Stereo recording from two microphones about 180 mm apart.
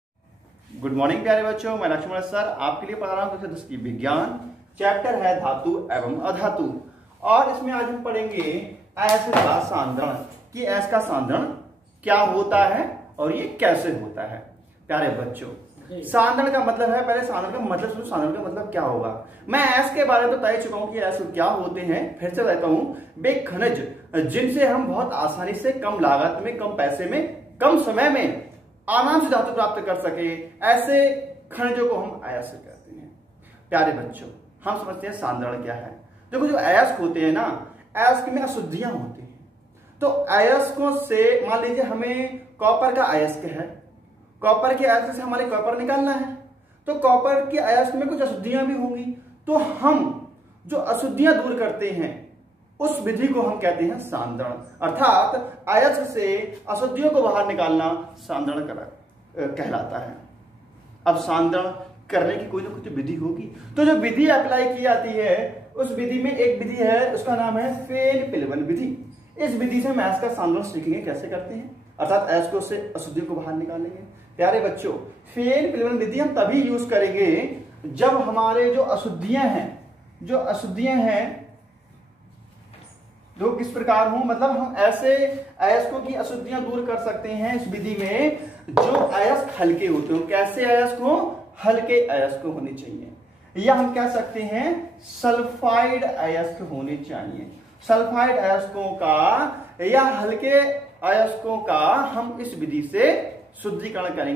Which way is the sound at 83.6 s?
Centre (ahead or behind).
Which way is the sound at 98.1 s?
Centre (ahead or behind).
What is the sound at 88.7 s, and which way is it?
A man's voice, 5° right (ahead or behind).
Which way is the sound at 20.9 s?
10° right (ahead or behind).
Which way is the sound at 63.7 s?
5° right (ahead or behind).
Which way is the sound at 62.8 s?
5° left (ahead or behind).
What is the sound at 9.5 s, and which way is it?
A woman's voice, 15° right (ahead or behind).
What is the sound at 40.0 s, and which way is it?
Speech, 15° right (ahead or behind).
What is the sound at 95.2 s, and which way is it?
A man's voice, centre (ahead or behind).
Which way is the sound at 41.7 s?
10° right (ahead or behind).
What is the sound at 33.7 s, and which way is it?
Speech, 10° right (ahead or behind).